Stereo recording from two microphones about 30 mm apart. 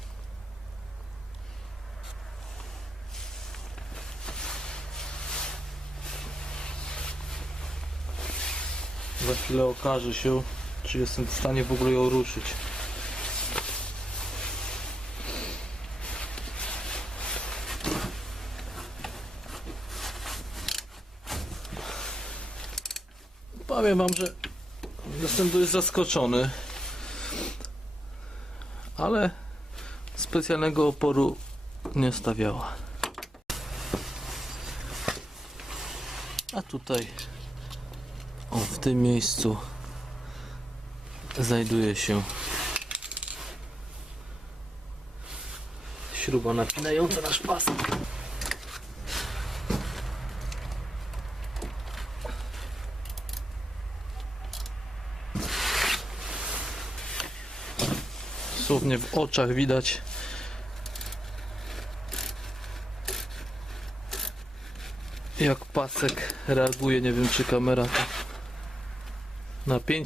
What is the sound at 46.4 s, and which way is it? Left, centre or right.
Speech, right.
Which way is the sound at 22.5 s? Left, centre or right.
Centre.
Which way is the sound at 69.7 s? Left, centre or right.
Left.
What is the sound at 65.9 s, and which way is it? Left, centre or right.
Speech, centre.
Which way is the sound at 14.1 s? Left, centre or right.
Left.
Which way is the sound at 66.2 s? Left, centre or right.
Left.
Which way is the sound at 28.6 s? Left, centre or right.
Left.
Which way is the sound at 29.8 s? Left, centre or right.
Left.